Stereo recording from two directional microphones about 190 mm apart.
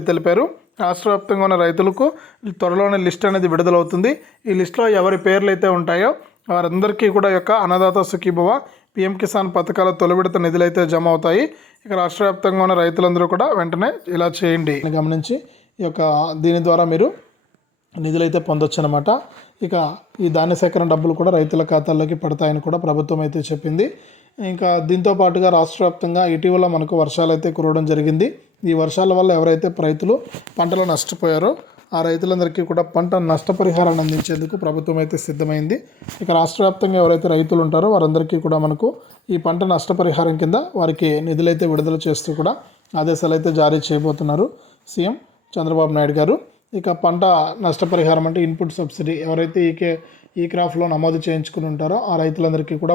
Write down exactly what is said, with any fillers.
తెలిపారు. రాష్ట్ర వ్యాప్తంగా ఉన్న రైతులకు త్వరలోనే లిస్ట్ అనేది విడుదలవుతుంది. ఈ లిస్టులో ఎవరి పేర్లు అయితే ఉంటాయో వారందరికీ కూడా యొక్క అన్నదాత సుఖీభవ పీఎం కిసాన్ పథకాల తొలి విడత నిధులు అయితే జమ అవుతాయి. ఇక రాష్ట్ర వ్యాప్తంగా ఉన్న రైతులందరూ కూడా వెంటనే ఇలా చేయండి గమనించి ఈ యొక్క దీని ద్వారా మీరు నిధులు అయితే పొందొచ్చు అనమాట. ఇక ఈ ధాన్య సేకరణ డబ్బులు కూడా రైతుల ఖాతాల్లోకి పడతాయని కూడా ప్రభుత్వం అయితే చెప్పింది. ఇంకా దీంతో పాటుగా రాష్ట్ర వ్యాప్తంగా ఇటీవల మనకు వర్షాలు అయితే కురవడం జరిగింది. ఈ వర్షాల వల్ల ఎవరైతే రైతులు పంటలు నష్టపోయారో ఆ రైతులందరికీ కూడా పంట నష్టపరిహారాన్ని అందించేందుకు ప్రభుత్వం అయితే సిద్ధమైంది. ఇక రాష్ట్ర వ్యాప్తంగా ఎవరైతే రైతులు ఉంటారో వారందరికీ కూడా మనకు ఈ పంట నష్టపరిహారం కింద వారికి నిధులైతే విడుదల చేస్తూ కూడా ఆదేశాలు అయితే జారీ చేయబోతున్నారు సీఎం చంద్రబాబు నాయుడు గారు. ఇక పంట నష్టపరిహారం అంటే ఇన్పుట్ సబ్సిడీ ఎవరైతే ఈకే ఈ క్రాఫ్లో నమోదు చేయించుకుని ఉంటారో ఆ రైతులందరికీ కూడా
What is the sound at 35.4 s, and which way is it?
Speech, 45° left (ahead or behind).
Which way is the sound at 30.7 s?
25° left (ahead or behind).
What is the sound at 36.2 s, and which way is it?
Speech, 30° left (ahead or behind).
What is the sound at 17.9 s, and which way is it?
Speech, 35° left (ahead or behind).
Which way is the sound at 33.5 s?
35° left (ahead or behind).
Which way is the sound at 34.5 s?
50° left (ahead or behind).